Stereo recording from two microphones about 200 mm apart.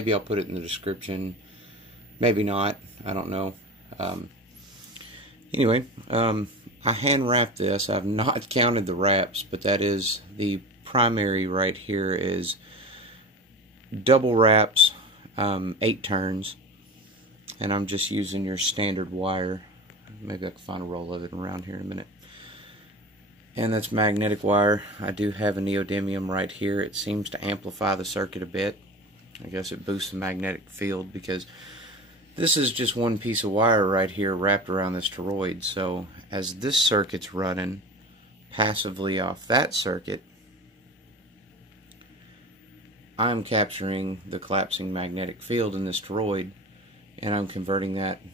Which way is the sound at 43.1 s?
25° right (ahead or behind).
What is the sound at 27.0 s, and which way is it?
Speech, 5° right (ahead or behind).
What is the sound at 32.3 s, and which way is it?
Speech, 25° right (ahead or behind).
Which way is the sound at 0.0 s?
30° right (ahead or behind).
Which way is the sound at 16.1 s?
25° right (ahead or behind).